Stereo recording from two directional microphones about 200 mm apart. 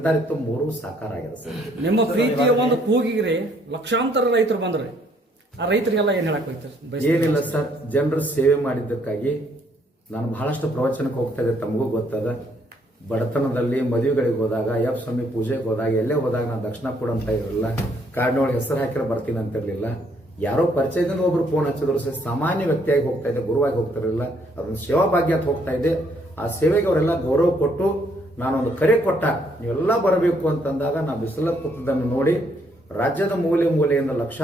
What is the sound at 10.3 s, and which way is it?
A man's voice, 10° left (ahead or behind).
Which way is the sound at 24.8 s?
10° left (ahead or behind).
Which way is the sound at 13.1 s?
5° left (ahead or behind).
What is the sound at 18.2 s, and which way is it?
Speech, 10° left (ahead or behind).